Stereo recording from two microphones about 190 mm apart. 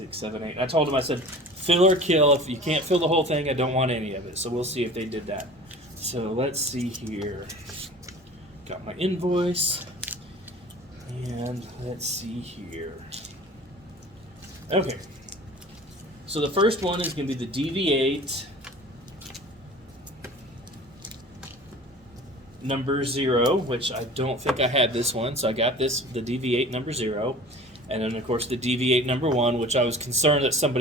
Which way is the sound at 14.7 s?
35° right (ahead or behind).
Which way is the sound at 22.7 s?
30° right (ahead or behind).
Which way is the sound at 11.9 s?
35° right (ahead or behind).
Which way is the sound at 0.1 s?
30° right (ahead or behind).